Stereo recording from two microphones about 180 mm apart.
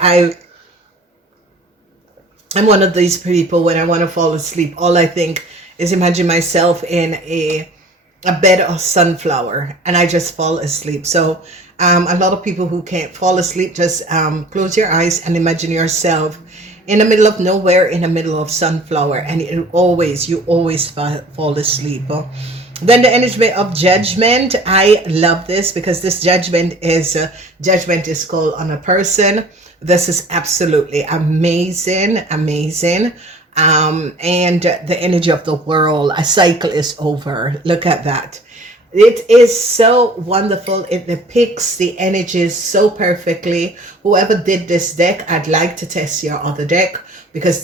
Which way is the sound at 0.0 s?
35° right (ahead or behind).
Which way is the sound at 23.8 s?
30° right (ahead or behind).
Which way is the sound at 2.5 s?
35° right (ahead or behind).